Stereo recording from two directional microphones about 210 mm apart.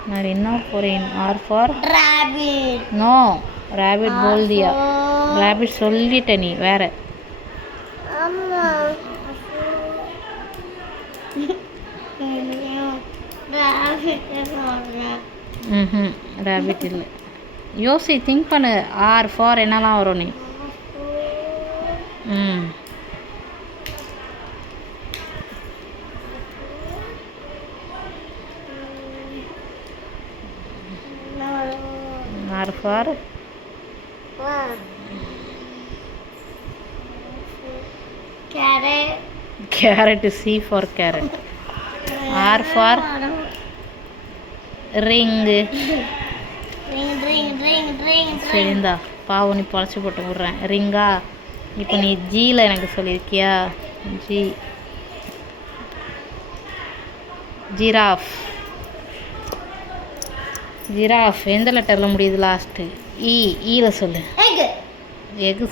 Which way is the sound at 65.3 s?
10° left (ahead or behind).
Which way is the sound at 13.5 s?
30° right (ahead or behind).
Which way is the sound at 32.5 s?
10° right (ahead or behind).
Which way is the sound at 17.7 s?
20° right (ahead or behind).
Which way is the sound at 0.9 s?
5° right (ahead or behind).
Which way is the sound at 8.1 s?
20° right (ahead or behind).